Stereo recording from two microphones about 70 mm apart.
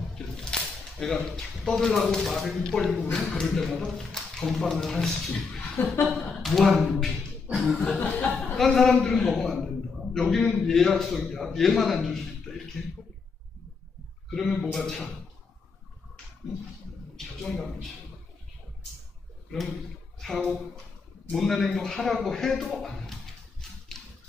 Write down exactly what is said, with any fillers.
애가 떠들라고 말을 입 벌리고 그럴 때마다 건빵을 하시죠. 무한리필. 딴 사람들은 먹으면 안 된다. 여기는 얘 약속이야. 얘만 안 줄 수 있다. 이렇게 했거든. 그러면 뭐가 차? 응? 자존감이 차. 그러면 사고 못난 행동 하라고 해도 안 해.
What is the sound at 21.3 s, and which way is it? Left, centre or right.
Speech, centre.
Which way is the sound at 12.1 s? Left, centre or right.
Centre.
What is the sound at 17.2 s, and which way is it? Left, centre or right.
A man's voice, centre.